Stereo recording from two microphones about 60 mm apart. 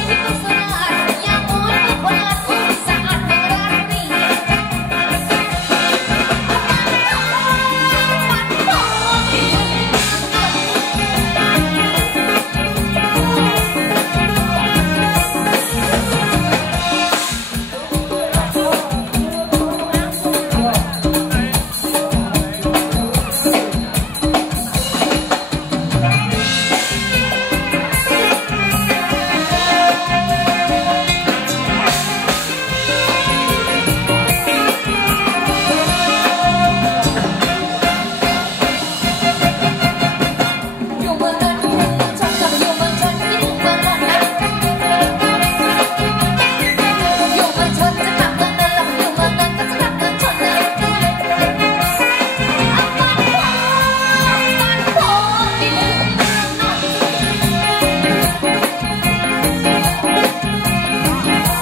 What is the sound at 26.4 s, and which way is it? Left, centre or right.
Music, left.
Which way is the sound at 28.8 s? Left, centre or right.
Right.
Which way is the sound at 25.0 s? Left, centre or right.
Left.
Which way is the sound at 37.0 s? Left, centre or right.
Right.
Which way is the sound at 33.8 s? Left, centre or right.
Right.